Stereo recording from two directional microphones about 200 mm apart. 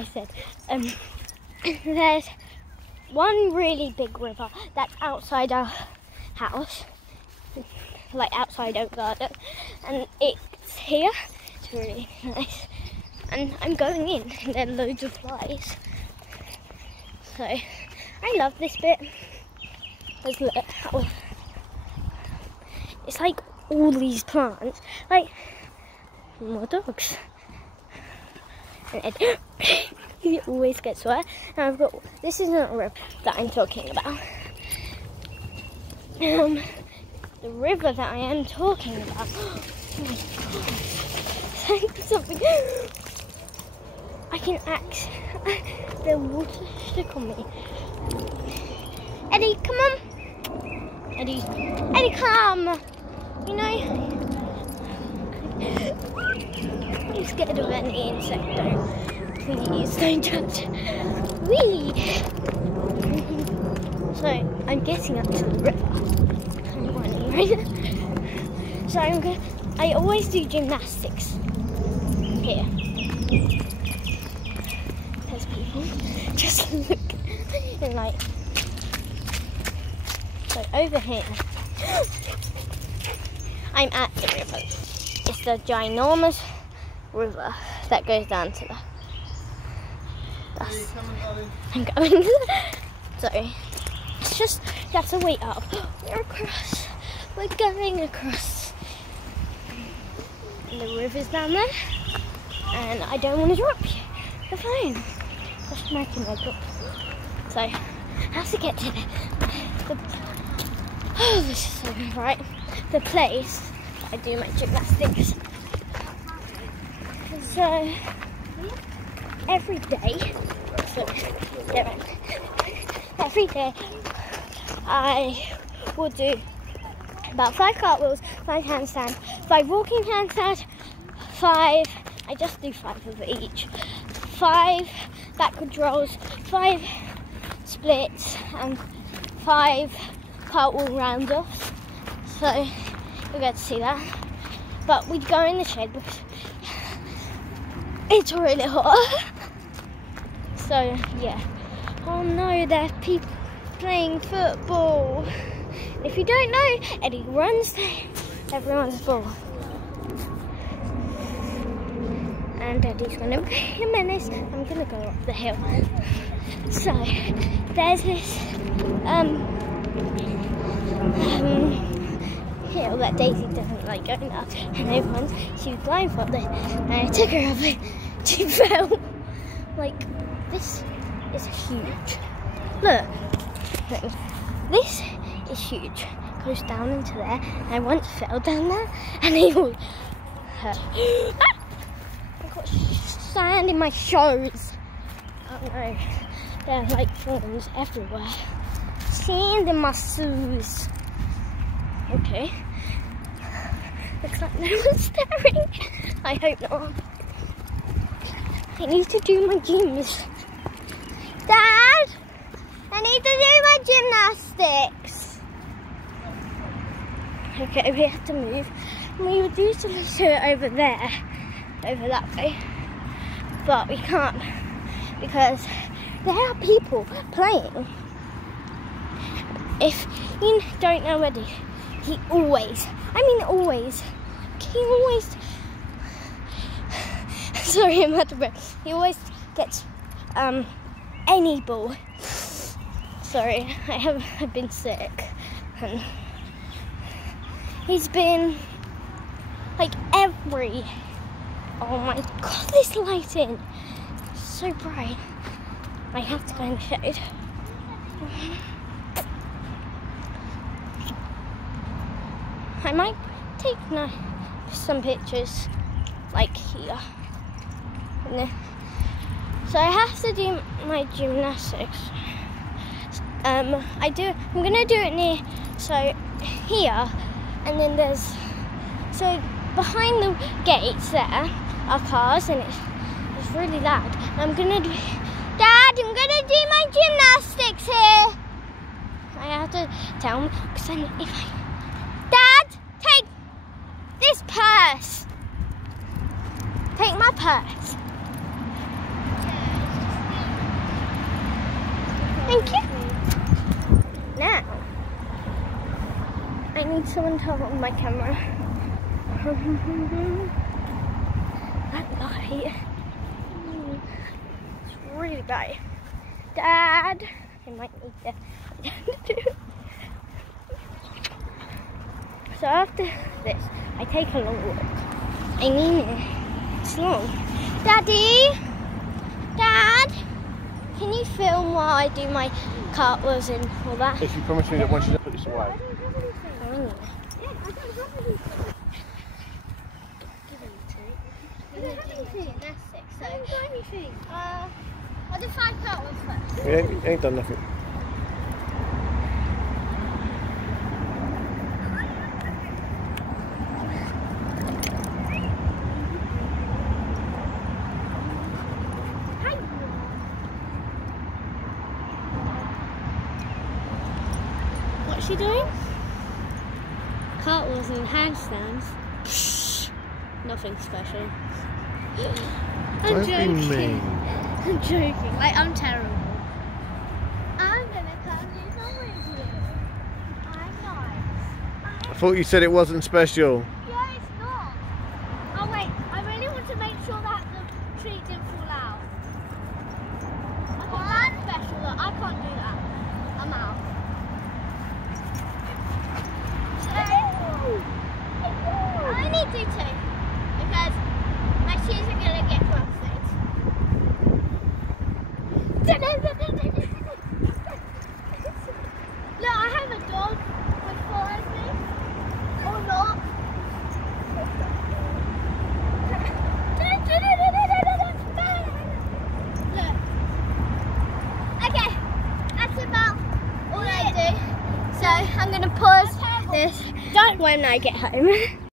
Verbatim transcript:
I said, um, there's one really big river that's outside our house, like outside our garden, and it's here. It's really nice. And I'm going in, and there are loads of flies. So I love this bit. Let's look. Oh. It's like all these plants, like more dogs. And he always gets wet. And I've got, this isn't a river that I'm talking about. Um, the river that I am talking about. Oh my god! It's like something. I can act. The water stuck on me. Eddie, come on. Eddie, Eddie, come. You know, I'm scared of any insect though. Please don't touch. Whee! So I'm getting up to the river. I'm running right now. So I'm going. I always do gymnastics here. There's people. Just look and like. So over here. I'm at the river. It's the ginormous river that goes down to the. That's, I'm going. Sorry. It's just you have to wait up. We're across. We're going across. And the river's down there. And I don't want to drop you. The phone. Just imagine I drop. So I have to get to the. the oh, this is so bright. The place I do my gymnastics. So every day, so every day I will do about five cartwheels, five handstands, five walking handstands, five. I just do five of each. Five backward rolls, five splits, and five cartwheel round-offs. So you'll get to see that. But we go in the shed because it's really hot. So yeah. Oh no, there's people playing football. If you don't know, Eddie runs to everyone's ball. And Eddie's gonna be a menace. I'm gonna go up the hill. So there's this um um hill that Daisy doesn't like going up, and everyone's she was blindfolded, and I took her up and she fell. Like, this is huge. Look, this is huge. Goes down into there, and I once fell down there, and it was hurt. I got sand in my shoes. Oh no, there are like thorns everywhere. Sand in my shoes. Okay. Looks like no one's staring. I hope not. I need to do my gyms. Dad! I need to do my gymnastics. Okay, we have to move. We would usually do it over there, over that way, but we can't because there are people playing. If you don't know Eddie, he always, I mean always, he always, sorry I'm out of breath, he always gets um, any ball. Sorry, I have I've been sick and he's been like every, oh my god, this lighting is so bright. I have to go in the shade. I might take no, some pictures like here. So I have to do my gymnastics. Um, I do, I'm gonna do it near, so here, and then there's, so behind the gates there are cars and it's, it's really loud. And I'm gonna do, Dad, I'm gonna do my gymnastics here. I have to tell him, because then if I, Dad, take this purse. Take my purse. Thank you. Now, I need someone to hold my camera. That light, it's really bright. Dad, I might need to. So after this, I take a long walk. I mean it. It's long. Daddy, Dad, can you film while I do my cartwheels and all that? If you promise me that once you put this away. Oh. So, uh, I'll do five cartwheels first. You ain't, you ain't done nothing. What's she doing? Cartwheels and handstands. Psh, nothing special. I'm Don't joking. Be mean. I'm joking. Like, I'm terrible. I'm gonna come do some with you. I'm nice. I thought you said it wasn't special. Yeah, it's not. Oh wait, I really want to make sure that the tree didn't fall out. Okay, that's special. Look, I can't do that. I'm out. I need to too, because my shoes are gonna get rusted. Look, I have a dog which follows me, or not. Look. Okay, that's about all I do. So I'm gonna pause this when I get home.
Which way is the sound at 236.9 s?
5° left (ahead or behind).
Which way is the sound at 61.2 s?
25° left (ahead or behind).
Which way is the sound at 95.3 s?
5° left (ahead or behind).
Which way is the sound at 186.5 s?
Centre (ahead or behind).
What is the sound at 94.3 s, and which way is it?
Speech, 15° left (ahead or behind).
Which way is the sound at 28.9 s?
Centre (ahead or behind).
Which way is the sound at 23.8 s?
Centre (ahead or behind).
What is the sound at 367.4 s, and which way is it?
Speech, 30° left (ahead or behind).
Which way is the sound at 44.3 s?
5° left (ahead or behind).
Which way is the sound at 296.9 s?
10° left (ahead or behind).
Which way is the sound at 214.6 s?
15° left (ahead or behind).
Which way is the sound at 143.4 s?
5° left (ahead or behind).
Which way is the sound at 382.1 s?
5° left (ahead or behind).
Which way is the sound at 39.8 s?
45° left (ahead or behind).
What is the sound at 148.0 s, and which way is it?
Speech, 5° left (ahead or behind).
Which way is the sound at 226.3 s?
15° left (ahead or behind).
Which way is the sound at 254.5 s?
Centre (ahead or behind).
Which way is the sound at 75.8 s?
10° left (ahead or behind).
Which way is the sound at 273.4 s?
5° left (ahead or behind).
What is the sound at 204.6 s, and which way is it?
Speech, 10° left (ahead or behind).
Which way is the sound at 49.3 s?
10° left (ahead or behind).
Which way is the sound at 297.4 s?
10° left (ahead or behind).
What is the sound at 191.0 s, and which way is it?
Speech, 30° left (ahead or behind).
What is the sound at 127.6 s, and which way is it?
A woman's voice, 10° left (ahead or behind).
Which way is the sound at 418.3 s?
35° right (ahead or behind).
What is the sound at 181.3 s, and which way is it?
Speech, 20° left (ahead or behind).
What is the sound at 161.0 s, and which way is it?
Vehicle, 10° left (ahead or behind).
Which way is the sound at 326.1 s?
35° left (ahead or behind).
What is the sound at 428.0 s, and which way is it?
A woman's voice, 15° left (ahead or behind).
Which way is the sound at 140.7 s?
10° left (ahead or behind).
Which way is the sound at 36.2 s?
10° left (ahead or behind).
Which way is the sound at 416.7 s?
50° left (ahead or behind).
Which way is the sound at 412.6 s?
15° left (ahead or behind).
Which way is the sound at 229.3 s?
5° left (ahead or behind).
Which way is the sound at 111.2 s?
5° left (ahead or behind).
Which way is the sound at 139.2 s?
10° left (ahead or behind).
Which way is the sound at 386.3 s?
10° left (ahead or behind).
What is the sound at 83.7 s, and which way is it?
Speech, 5° left (ahead or behind).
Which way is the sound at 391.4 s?
10° left (ahead or behind).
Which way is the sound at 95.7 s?
Centre (ahead or behind).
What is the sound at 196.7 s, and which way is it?
Speech, 25° left (ahead or behind).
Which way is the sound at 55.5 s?
5° left (ahead or behind).